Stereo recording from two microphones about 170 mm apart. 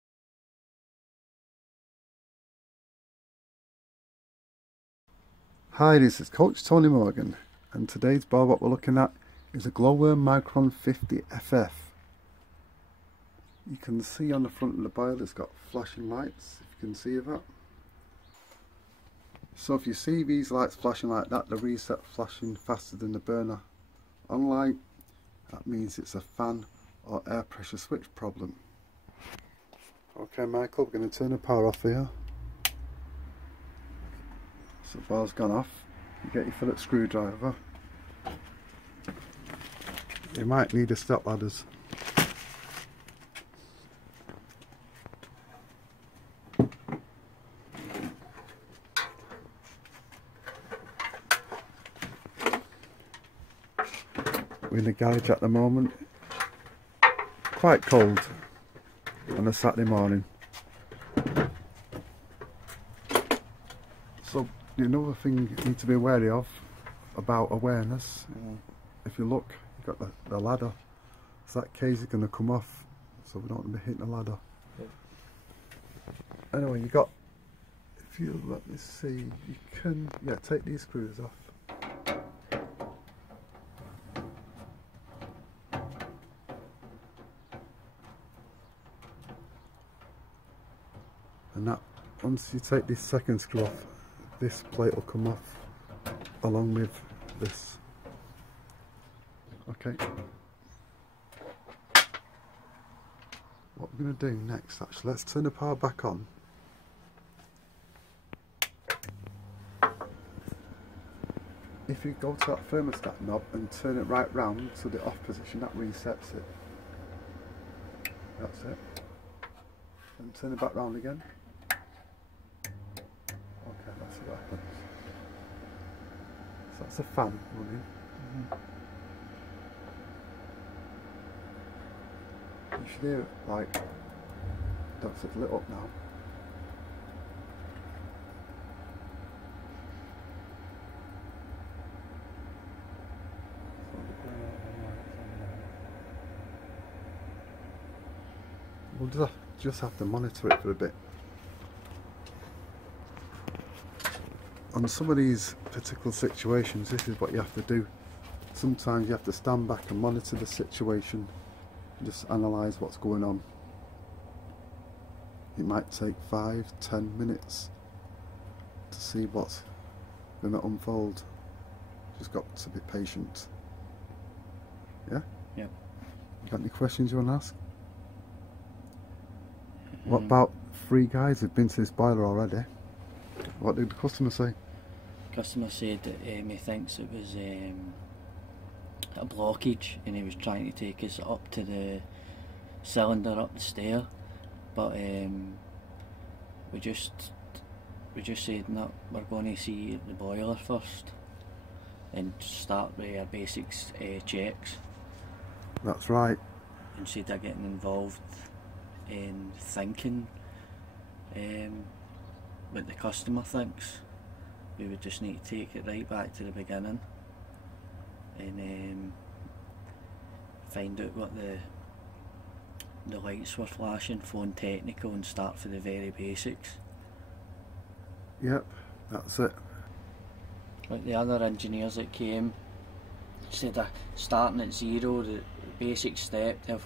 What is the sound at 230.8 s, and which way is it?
Speech, 45° right (ahead or behind).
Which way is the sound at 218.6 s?
50° right (ahead or behind).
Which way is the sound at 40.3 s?
Centre (ahead or behind).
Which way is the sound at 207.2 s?
50° right (ahead or behind).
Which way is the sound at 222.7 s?
50° right (ahead or behind).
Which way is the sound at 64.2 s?
10° right (ahead or behind).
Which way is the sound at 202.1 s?
55° right (ahead or behind).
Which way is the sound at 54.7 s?
15° right (ahead or behind).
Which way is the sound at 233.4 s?
35° right (ahead or behind).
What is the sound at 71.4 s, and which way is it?
Speech, 15° right (ahead or behind).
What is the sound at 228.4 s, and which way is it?
Speech, 15° left (ahead or behind).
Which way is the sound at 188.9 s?
50° right (ahead or behind).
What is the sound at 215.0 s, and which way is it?
Speech, 50° right (ahead or behind).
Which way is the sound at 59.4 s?
10° right (ahead or behind).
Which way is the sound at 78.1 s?
15° left (ahead or behind).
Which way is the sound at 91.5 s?
10° right (ahead or behind).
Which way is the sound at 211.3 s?
50° right (ahead or behind).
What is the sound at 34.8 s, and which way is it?
Speech, 10° right (ahead or behind).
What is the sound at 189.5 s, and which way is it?
Speech, 50° right (ahead or behind).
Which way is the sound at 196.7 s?
50° right (ahead or behind).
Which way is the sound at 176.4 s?
20° left (ahead or behind).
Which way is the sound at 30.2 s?
15° right (ahead or behind).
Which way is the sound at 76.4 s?
15° left (ahead or behind).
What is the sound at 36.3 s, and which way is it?
Speech, centre (ahead or behind).